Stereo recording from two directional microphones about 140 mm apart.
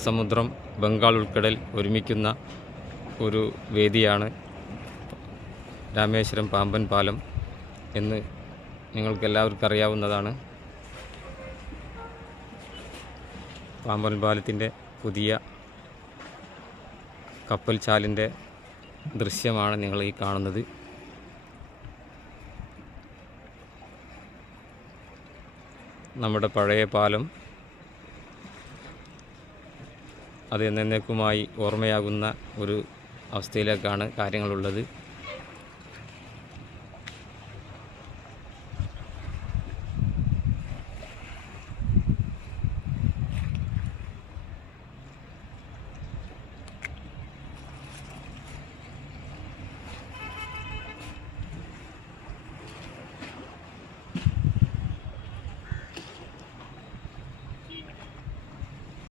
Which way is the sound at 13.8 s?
20° left (ahead or behind).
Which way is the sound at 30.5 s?
15° left (ahead or behind).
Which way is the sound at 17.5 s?
15° left (ahead or behind).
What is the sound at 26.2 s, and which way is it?
Speech, 10° left (ahead or behind).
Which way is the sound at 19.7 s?
15° left (ahead or behind).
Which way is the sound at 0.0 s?
5° left (ahead or behind).